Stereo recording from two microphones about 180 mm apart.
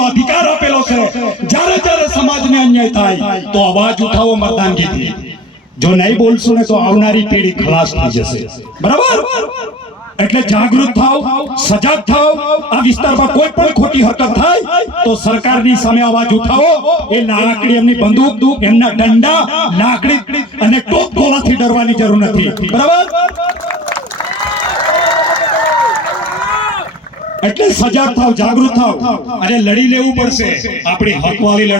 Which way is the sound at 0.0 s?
35° left (ahead or behind).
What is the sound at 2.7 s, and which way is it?
A man's voice, 30° left (ahead or behind).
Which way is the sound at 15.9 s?
30° left (ahead or behind).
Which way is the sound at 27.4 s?
30° left (ahead or behind).